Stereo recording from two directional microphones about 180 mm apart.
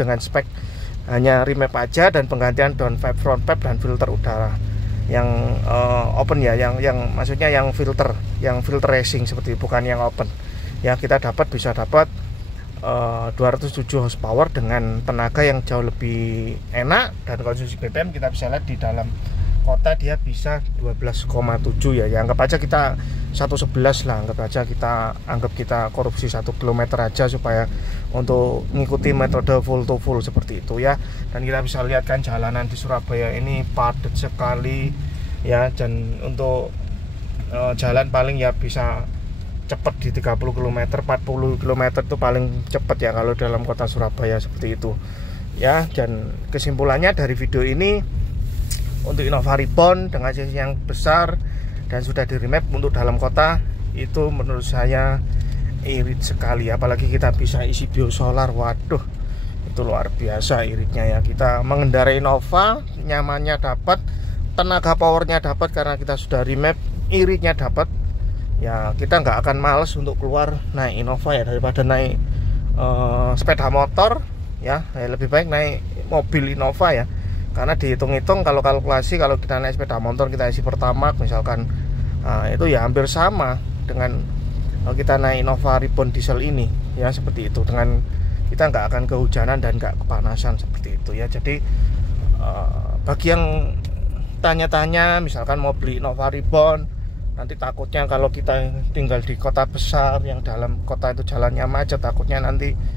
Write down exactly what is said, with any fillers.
dengan spek hanya remap aja dan penggantian downpipe, front pipe dan filter udara yang uh, open ya, yang yang maksudnya yang filter, yang filter racing seperti, bukan yang open. Ya, kita dapat bisa dapat uh, dua ratus tujuh horsepower dengan tenaga yang jauh lebih enak, dan konsumsi B B M kita bisa lihat di dalam kota dia bisa dua belas koma tujuh ya. Ya, anggap aja kita satu sebelas lah, anggap aja kita anggap kita korupsi satu kilometer aja supaya untuk mengikuti metode full to full seperti itu ya. Dan kita bisa lihat kan jalanan di Surabaya ini padat sekali ya, dan untuk uh, jalan paling ya bisa cepat di tiga puluh kilometer, empat puluh kilometer itu paling cepat ya kalau dalam kota Surabaya seperti itu ya. Dan kesimpulannya dari video ini, untuk Innova Reborn dengan sisi yang besar dan sudah di remap untuk dalam kota, itu menurut saya irit sekali. Apalagi kita bisa isi biosolar, waduh itu luar biasa iritnya ya. Kita mengendarai Innova, nyamannya dapat, tenaga powernya dapat karena kita sudah remap, iritnya dapat ya. Kita nggak akan males untuk keluar naik Innova ya, daripada naik uh, sepeda motor ya. Ya lebih baik naik mobil Innova ya, karena dihitung-hitung kalau kalkulasi, kalau kita naik sepeda motor kita isi Pertamax misalkan, uh, itu ya hampir sama dengan uh, kita naik Innova Reborn diesel ini ya, seperti itu. Dengan kita nggak akan kehujanan dan nggak kepanasan seperti itu ya. Jadi uh, bagi yang tanya-tanya misalkan mau beli Innova Reborn, nanti takutnya kalau kita tinggal di kota besar yang dalam kota itu jalannya macet, takutnya nanti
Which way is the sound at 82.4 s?
20° left (ahead or behind).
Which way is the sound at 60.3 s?
30° left (ahead or behind).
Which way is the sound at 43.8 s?
20° left (ahead or behind).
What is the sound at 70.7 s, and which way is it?
Speech, 25° left (ahead or behind).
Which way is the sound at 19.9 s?
Centre (ahead or behind).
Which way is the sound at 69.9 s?
40° left (ahead or behind).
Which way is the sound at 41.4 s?
15° left (ahead or behind).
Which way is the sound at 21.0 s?
20° left (ahead or behind).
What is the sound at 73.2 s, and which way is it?
Speech, 20° left (ahead or behind).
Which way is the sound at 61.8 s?
20° left (ahead or behind).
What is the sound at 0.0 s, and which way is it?
Speech, 20° left (ahead or behind).